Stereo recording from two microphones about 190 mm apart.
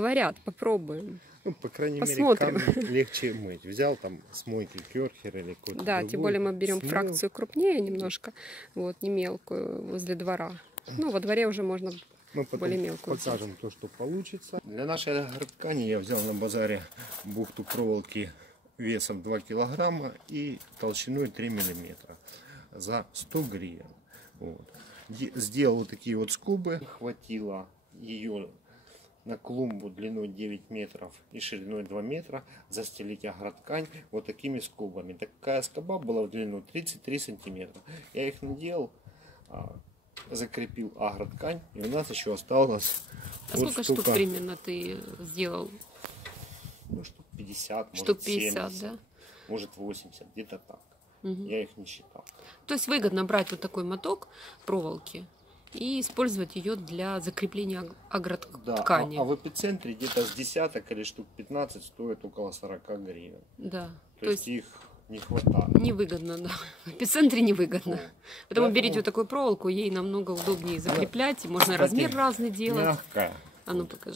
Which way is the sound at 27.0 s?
35° right (ahead or behind).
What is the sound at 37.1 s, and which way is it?
Speech, 35° right (ahead or behind).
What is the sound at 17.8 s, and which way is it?
Speech, 65° right (ahead or behind).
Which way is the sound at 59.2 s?
30° right (ahead or behind).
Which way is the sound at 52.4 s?
5° right (ahead or behind).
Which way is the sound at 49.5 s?
35° right (ahead or behind).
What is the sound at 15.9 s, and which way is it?
Speech, 60° right (ahead or behind).